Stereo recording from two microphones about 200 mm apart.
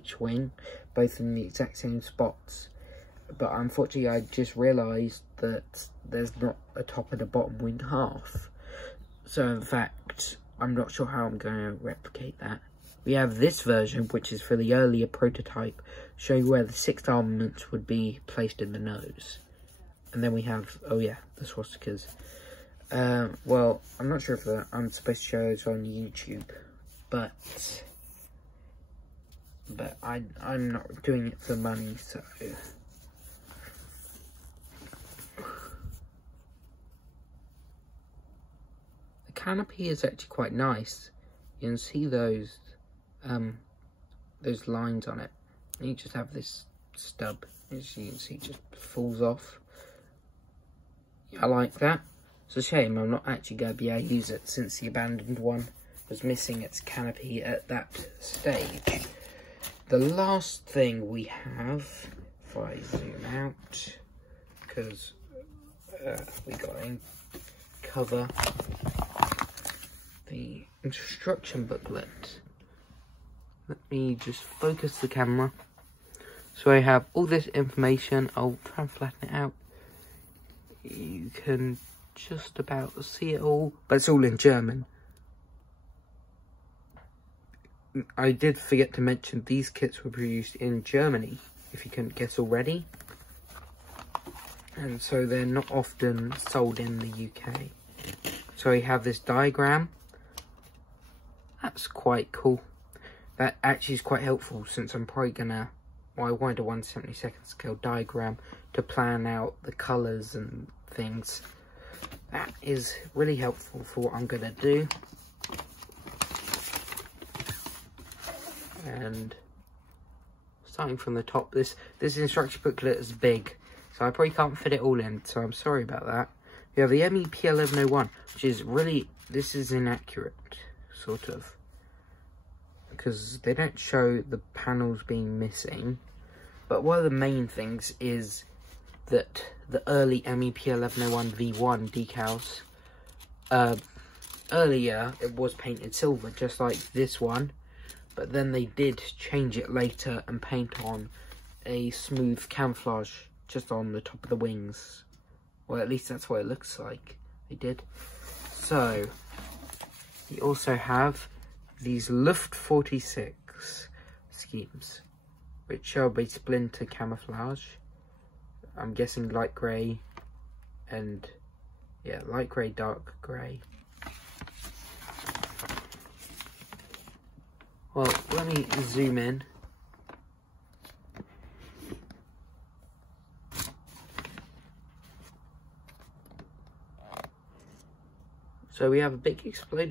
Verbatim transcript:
wing, both in the exact same spots. But unfortunately, I just realised that there's not a top and a bottom wing half. So in fact, I'm not sure how I'm going to replicate that. We have this version, which is for the earlier prototype, showing where the six armaments would be placed in the nose. And then we have, oh yeah, the swastikas. Um, well, I'm not sure if the, I'm supposed to show it on YouTube, but but I, I'm not doing it for money, so... The canopy is actually quite nice. You can see those, um, those lines on it. And you just have this stub, as you can see, just falls off. I like that. It's a shame I'm not actually going to be able to use it since the abandoned one was missing its canopy at that stage. The last thing we have, if I zoom out, because uh, we got a cover, the instruction booklet. Let me just focus the camera. So I have all this information. I'll try and flatten it out. You can just about see it all, but it's all in German. I did forget to mention these kits were produced in Germany, if you couldn't guess already. And so they're not often sold in the U K. So we have this diagram. That's quite cool. That actually is quite helpful, since I'm probably gonna, well, I wanted a one seventy-second scale diagram to plan out the colours and things. That is really helpful for what I'm gonna do. And starting from the top, this this instruction booklet is big, so I probably can't fit it all in, so I'm sorry about that. We have the M E P eleven oh one, which is really, this is inaccurate, sort of, because they don't show the panels being missing. But one of the main things is that the early M E P eleven oh one V one decals, uh, earlier it was painted silver, just like this one. But then they did change it later and paint on a smooth camouflage just on the top of the wings. Well, at least that's what it looks like. They did. So, we also have these Luft forty-six schemes, which are by Splinter camouflage. I'm guessing light grey and, yeah, light grey, dark grey. Well, let me zoom in. So we have a big exploder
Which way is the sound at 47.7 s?
Centre (ahead or behind).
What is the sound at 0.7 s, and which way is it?
Speech, 15° left (ahead or behind).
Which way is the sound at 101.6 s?
5° left (ahead or behind).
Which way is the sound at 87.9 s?
10° left (ahead or behind).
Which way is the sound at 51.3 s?
5° left (ahead or behind).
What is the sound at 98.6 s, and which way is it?
Speech, centre (ahead or behind).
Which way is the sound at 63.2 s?
5° left (ahead or behind).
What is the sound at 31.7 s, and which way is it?
Speech, centre (ahead or behind).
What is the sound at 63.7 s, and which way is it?
Speech, 15° left (ahead or behind).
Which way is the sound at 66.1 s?
15° left (ahead or behind).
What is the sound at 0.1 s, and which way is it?
Speech, centre (ahead or behind).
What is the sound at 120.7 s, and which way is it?
Speech, 10° left (ahead or behind).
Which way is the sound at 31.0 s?
15° left (ahead or behind).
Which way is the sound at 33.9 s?
15° left (ahead or behind).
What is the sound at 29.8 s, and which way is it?
Speech, centre (ahead or behind).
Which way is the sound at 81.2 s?
Centre (ahead or behind).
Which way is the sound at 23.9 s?
20° left (ahead or behind).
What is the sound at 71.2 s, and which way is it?
Speech, centre (ahead or behind).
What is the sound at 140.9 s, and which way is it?
Speech, 25° left (ahead or behind).